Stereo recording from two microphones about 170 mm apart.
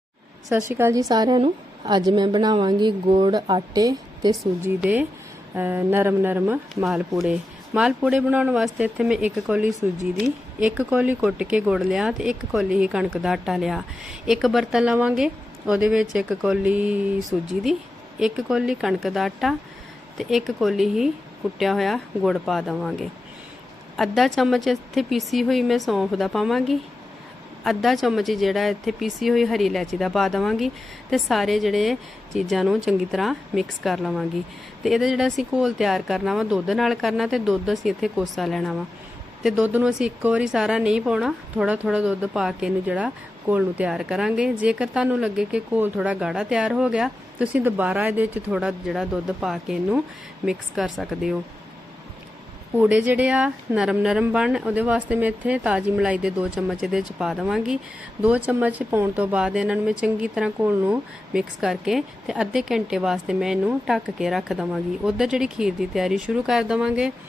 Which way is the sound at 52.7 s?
10° right (ahead or behind).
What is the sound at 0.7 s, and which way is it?
Speech, 15° right (ahead or behind).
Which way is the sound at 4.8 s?
10° right (ahead or behind).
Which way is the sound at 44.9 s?
5° right (ahead or behind).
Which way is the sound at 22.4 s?
Centre (ahead or behind).